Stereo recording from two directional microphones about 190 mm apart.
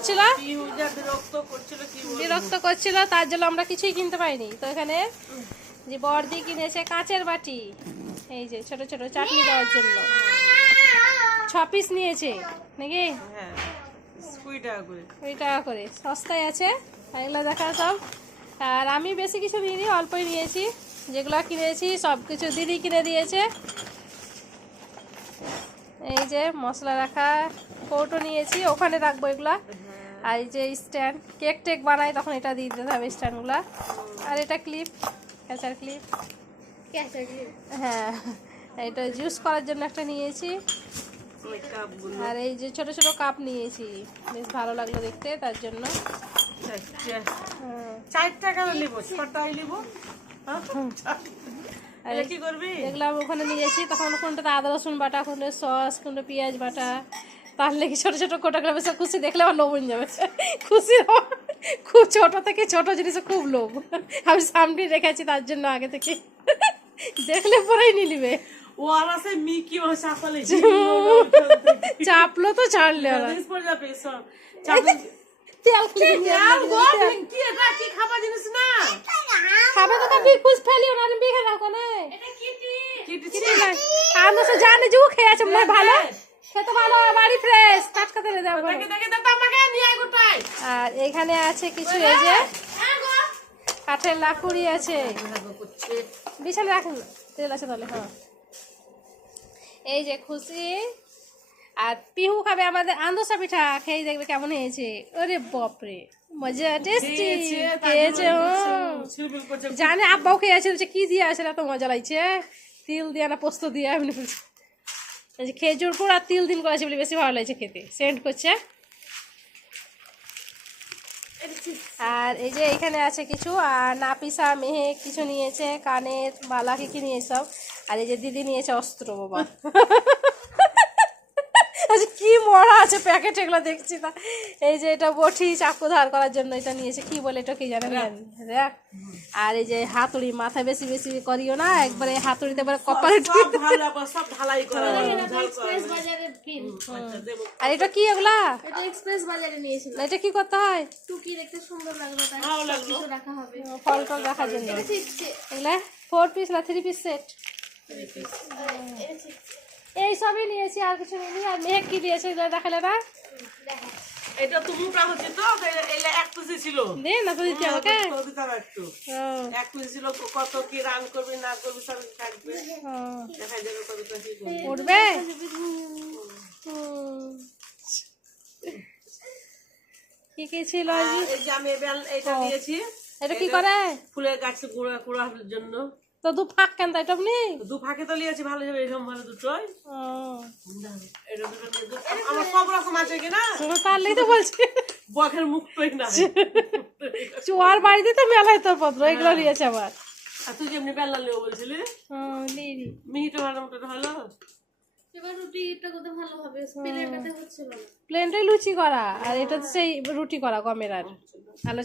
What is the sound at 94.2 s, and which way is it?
A woman's voice, centre (ahead or behind).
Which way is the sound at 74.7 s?
15° right (ahead or behind).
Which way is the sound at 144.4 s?
10° right (ahead or behind).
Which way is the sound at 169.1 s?
Centre (ahead or behind).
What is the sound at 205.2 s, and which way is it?
A woman's voice, 35° right (ahead or behind).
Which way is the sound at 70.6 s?
Centre (ahead or behind).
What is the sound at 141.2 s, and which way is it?
Speech, 5° right (ahead or behind).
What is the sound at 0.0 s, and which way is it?
A woman's voice, centre (ahead or behind).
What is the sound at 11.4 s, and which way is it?
A woman's voice, 5° left (ahead or behind).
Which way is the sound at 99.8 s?
Centre (ahead or behind).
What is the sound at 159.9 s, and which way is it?
A woman's voice, 10° left (ahead or behind).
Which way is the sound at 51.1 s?
5° right (ahead or behind).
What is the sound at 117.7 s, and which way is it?
A woman's voice, 5° left (ahead or behind).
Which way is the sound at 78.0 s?
Centre (ahead or behind).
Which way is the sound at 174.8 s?
5° right (ahead or behind).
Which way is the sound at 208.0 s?
10° right (ahead or behind).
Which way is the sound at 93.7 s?
Centre (ahead or behind).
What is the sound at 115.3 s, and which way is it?
A woman's voice, centre (ahead or behind).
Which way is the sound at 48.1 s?
10° right (ahead or behind).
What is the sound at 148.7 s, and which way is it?
A woman's voice, 20° right (ahead or behind).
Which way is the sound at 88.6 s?
5° left (ahead or behind).